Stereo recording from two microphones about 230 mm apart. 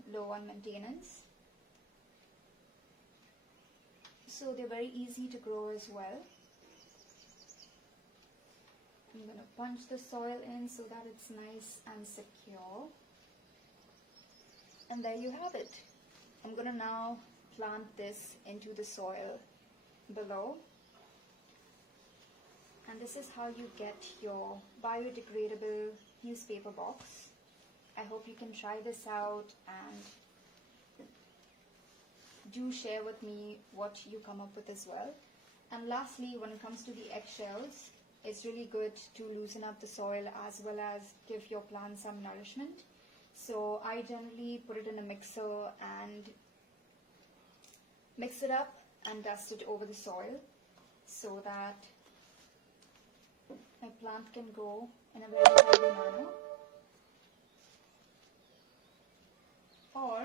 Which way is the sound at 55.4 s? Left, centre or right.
Right.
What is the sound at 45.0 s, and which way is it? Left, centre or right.
A woman's voice, left.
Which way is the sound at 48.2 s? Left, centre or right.
Left.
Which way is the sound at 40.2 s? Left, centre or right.
Left.